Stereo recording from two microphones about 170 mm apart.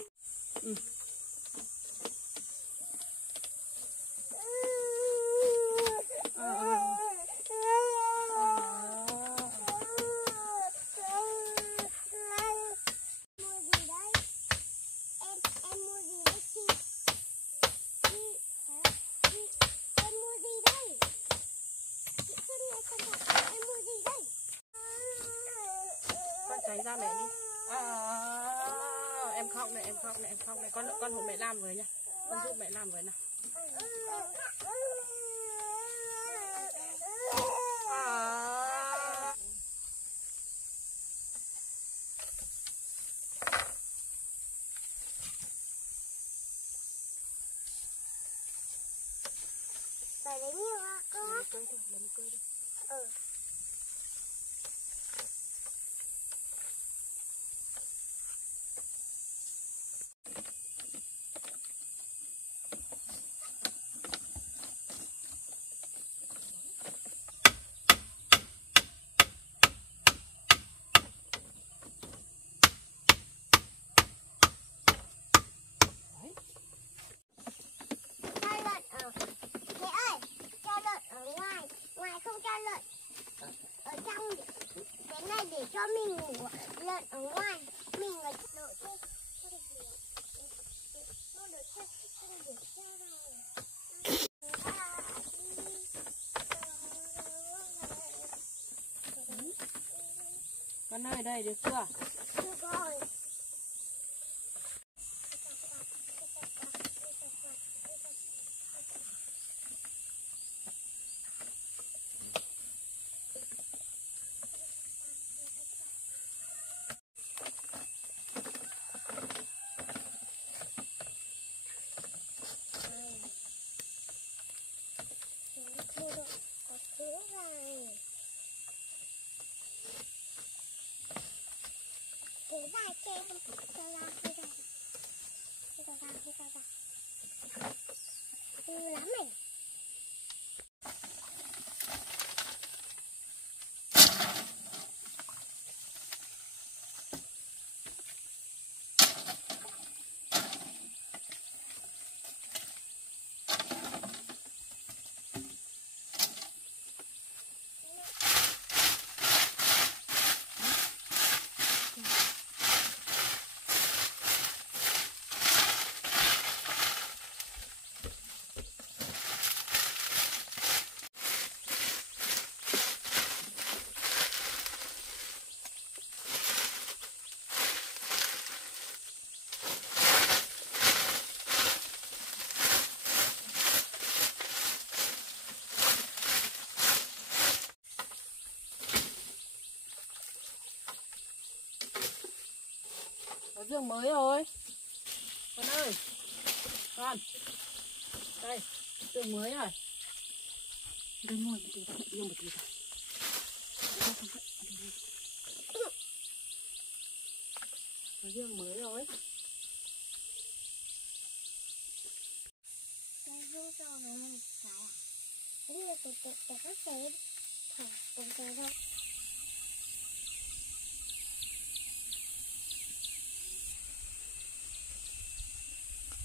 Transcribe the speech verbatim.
Tránh ra mẹ đi. À, em khóc này, em khóc này, em khóc này. Con con hộ mẹ làm với nha. Con giúp mẹ làm với nào. À. Phải lấy nhiều hả con? Lấy cây thôi, lấy cây thôi. Ừ. Để cho mình ngủ lợn ở ngoài, mình ở độ chơi cho được gì nó được chơi cho được chơi con ơi, đây được chưa? Được rồi. Thế dài kê không? Cho ra, đi ra. Đi ra ra, đi ra ra. Vui lắm này. Giường mới rồi con ơi, con đây giường mới rồi. Đây ngồi một tí, ngồi một tí thôi. Có giường mới rồi. Cái giường cho nó một cái à? Cái này từ từ từ các cái thẳng từ từ đâu.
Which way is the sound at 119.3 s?
10° left (ahead or behind).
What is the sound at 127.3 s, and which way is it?
Cat, 40° left (ahead or behind).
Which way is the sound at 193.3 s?
20° left (ahead or behind).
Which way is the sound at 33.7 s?
5° left (ahead or behind).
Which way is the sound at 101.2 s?
5° left (ahead or behind).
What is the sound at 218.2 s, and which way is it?
Speech, 70° left (ahead or behind).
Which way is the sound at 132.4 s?
45° left (ahead or behind).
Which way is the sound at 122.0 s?
25° left (ahead or behind).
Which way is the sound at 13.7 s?
Centre (ahead or behind).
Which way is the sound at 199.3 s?
5° right (ahead or behind).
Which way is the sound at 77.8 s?
Centre (ahead or behind).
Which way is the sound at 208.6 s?
Centre (ahead or behind).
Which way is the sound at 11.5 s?
15° left (ahead or behind).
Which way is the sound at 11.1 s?
Centre (ahead or behind).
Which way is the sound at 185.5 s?
10° left (ahead or behind).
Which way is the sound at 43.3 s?
15° left (ahead or behind).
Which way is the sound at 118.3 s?
Centre (ahead or behind).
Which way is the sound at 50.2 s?
5° left (ahead or behind).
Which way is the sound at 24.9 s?
Centre (ahead or behind).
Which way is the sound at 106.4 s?
Centre (ahead or behind).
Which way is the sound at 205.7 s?
Centre (ahead or behind).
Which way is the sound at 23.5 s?
25° left (ahead or behind).